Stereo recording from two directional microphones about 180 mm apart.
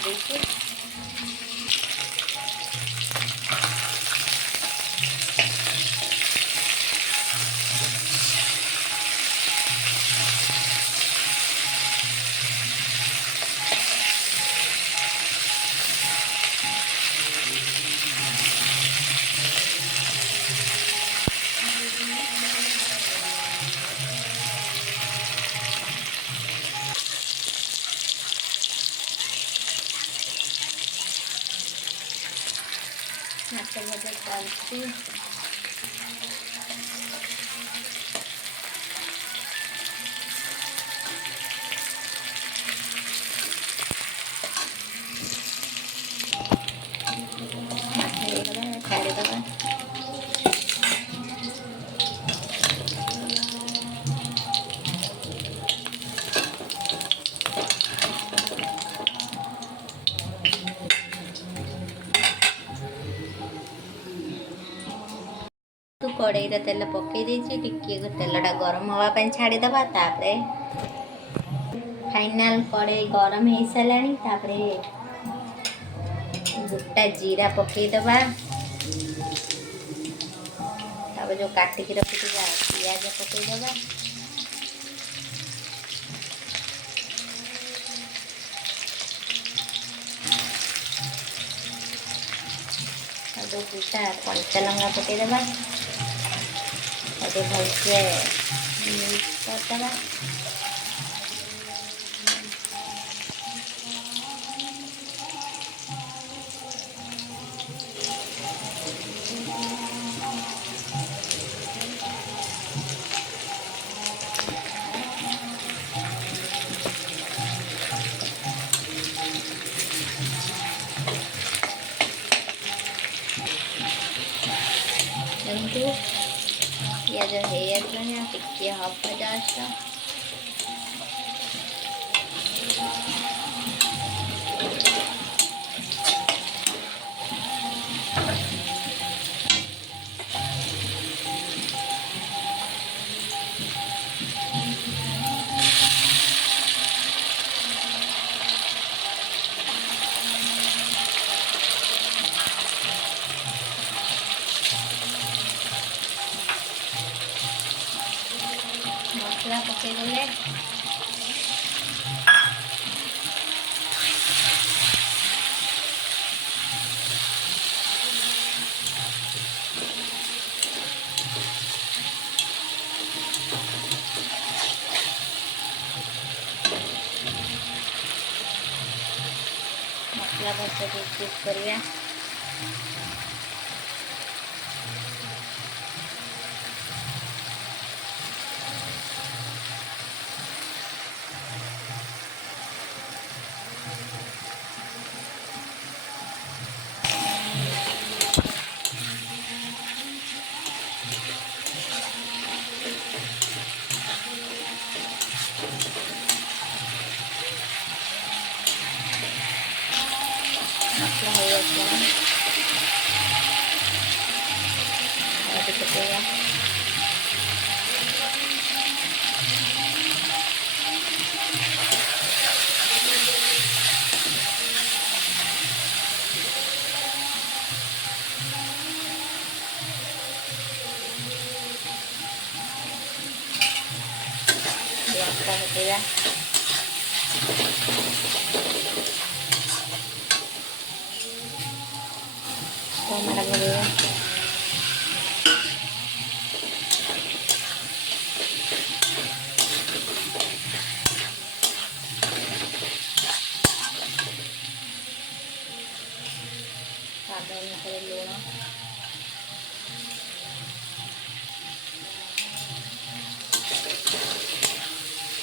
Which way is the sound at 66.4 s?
15° left (ahead or behind).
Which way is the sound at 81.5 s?
15° left (ahead or behind).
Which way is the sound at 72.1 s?
20° left (ahead or behind).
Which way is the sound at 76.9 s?
15° left (ahead or behind).